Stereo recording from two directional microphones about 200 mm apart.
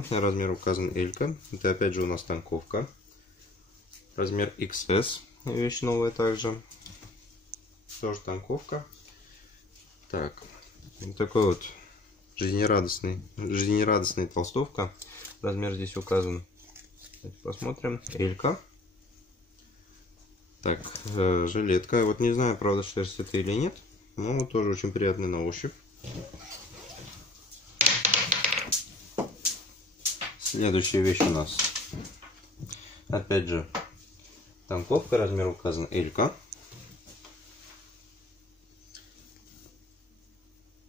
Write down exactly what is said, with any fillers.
Размер указан L-ка. Это опять же у нас танковка. Размер икс эс. Вещь новая также. Тоже танковка. Так. Вот такой вот жизнерадостный, жизнерадостная толстовка. Размер здесь указан. Посмотрим. L-ка. Так, э, жилетка. Вот не знаю, правда, шерсть это или нет. Но тоже очень приятный на ощупь. Следующая вещь у нас. Опять же, танковка. Размер указан L-ка.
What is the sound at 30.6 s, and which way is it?
Speech, 30° left (ahead or behind).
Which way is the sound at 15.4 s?
10° left (ahead or behind).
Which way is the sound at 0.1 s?
40° left (ahead or behind).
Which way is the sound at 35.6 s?
30° left (ahead or behind).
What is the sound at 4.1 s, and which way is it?
Speech, 45° left (ahead or behind).